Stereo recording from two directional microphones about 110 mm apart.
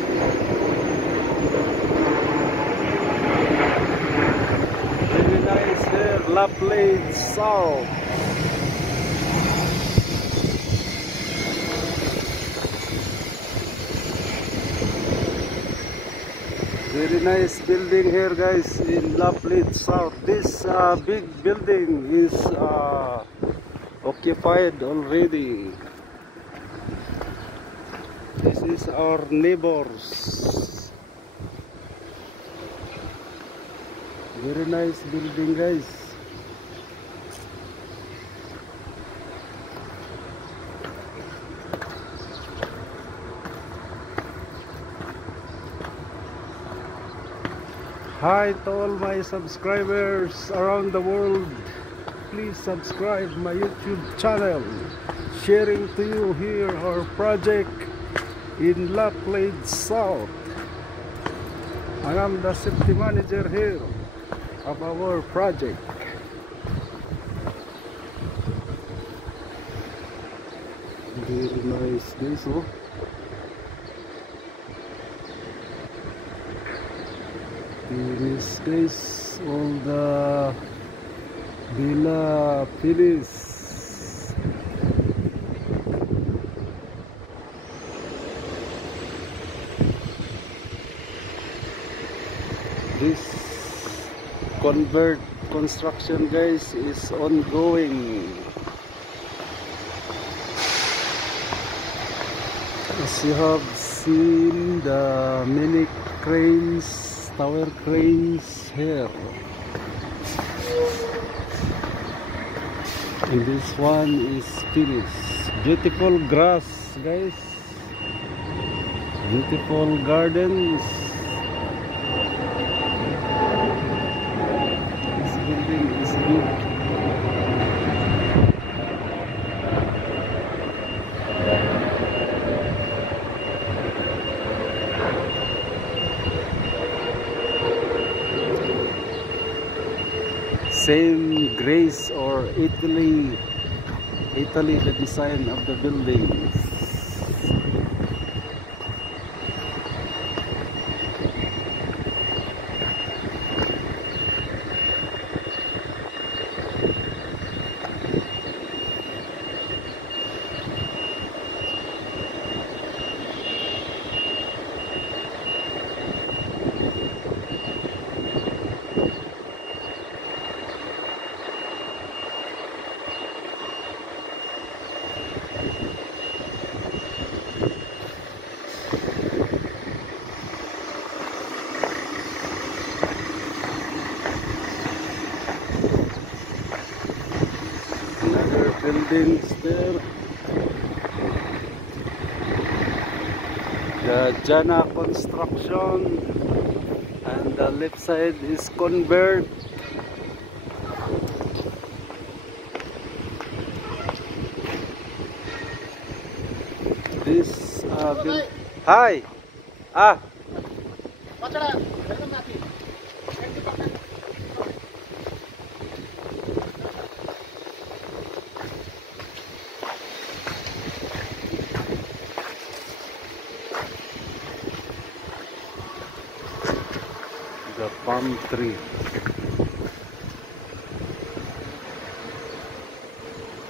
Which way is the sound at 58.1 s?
10° left (ahead or behind).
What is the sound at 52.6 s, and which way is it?
Speech, 15° left (ahead or behind).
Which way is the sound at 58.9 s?
5° left (ahead or behind).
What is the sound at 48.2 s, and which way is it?
Speech, 10° left (ahead or behind).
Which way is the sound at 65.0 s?
25° left (ahead or behind).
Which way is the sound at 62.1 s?
10° left (ahead or behind).